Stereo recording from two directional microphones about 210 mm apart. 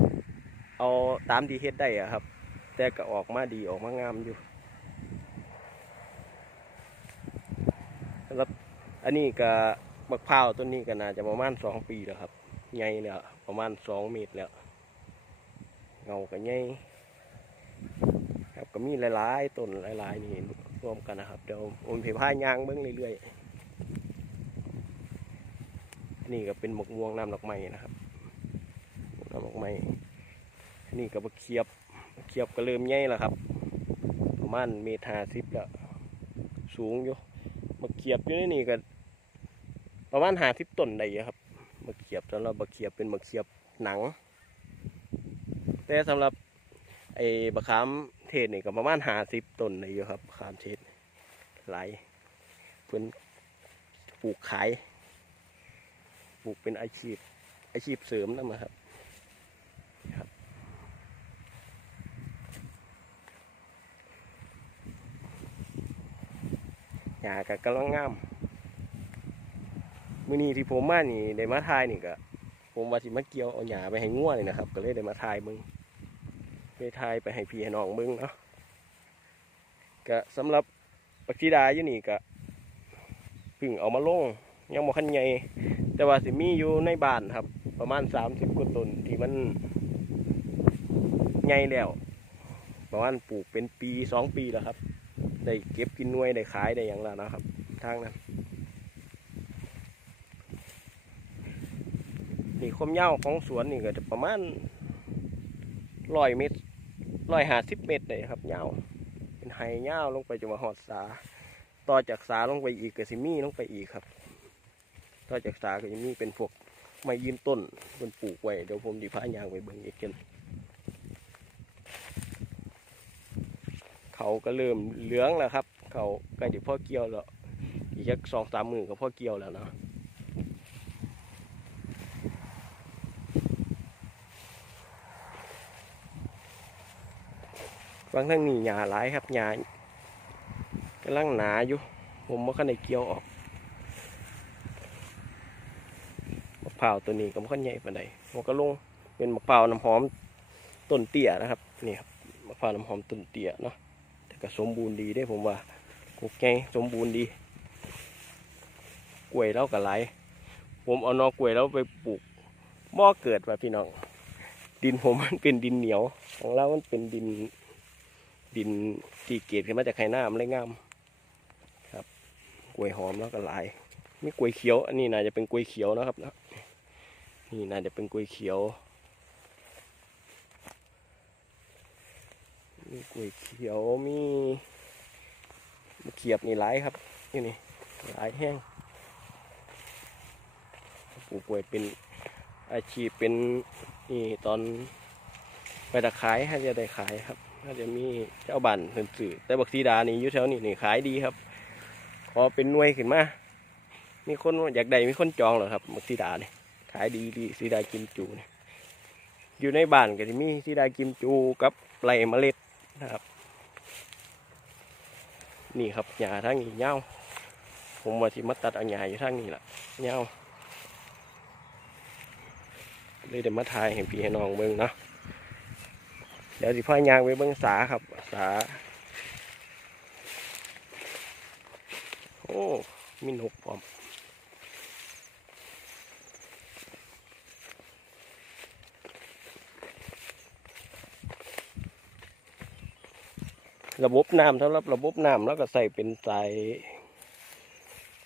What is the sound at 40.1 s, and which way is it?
Speech, centre (ahead or behind).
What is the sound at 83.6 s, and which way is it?
Speech, 10° right (ahead or behind).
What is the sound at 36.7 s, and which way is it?
Speech, 5° right (ahead or behind).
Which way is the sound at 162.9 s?
10° left (ahead or behind).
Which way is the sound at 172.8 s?
15° left (ahead or behind).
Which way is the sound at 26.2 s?
10° right (ahead or behind).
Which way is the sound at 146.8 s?
5° left (ahead or behind).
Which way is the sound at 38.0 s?
25° right (ahead or behind).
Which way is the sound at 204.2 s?
10° left (ahead or behind).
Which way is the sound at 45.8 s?
20° right (ahead or behind).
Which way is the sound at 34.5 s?
5° right (ahead or behind).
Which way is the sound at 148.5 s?
10° right (ahead or behind).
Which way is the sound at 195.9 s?
Centre (ahead or behind).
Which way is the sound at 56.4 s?
10° right (ahead or behind).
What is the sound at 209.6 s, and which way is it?
Speech, 5° left (ahead or behind).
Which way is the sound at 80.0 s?
15° right (ahead or behind).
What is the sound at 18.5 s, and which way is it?
Speech, 10° right (ahead or behind).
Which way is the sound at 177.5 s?
Centre (ahead or behind).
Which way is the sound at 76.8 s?
5° right (ahead or behind).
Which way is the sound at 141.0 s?
Centre (ahead or behind).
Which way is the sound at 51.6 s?
10° right (ahead or behind).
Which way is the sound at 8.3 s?
15° right (ahead or behind).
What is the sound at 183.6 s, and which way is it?
Speech, 20° left (ahead or behind).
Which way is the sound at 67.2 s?
10° right (ahead or behind).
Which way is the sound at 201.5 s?
55° left (ahead or behind).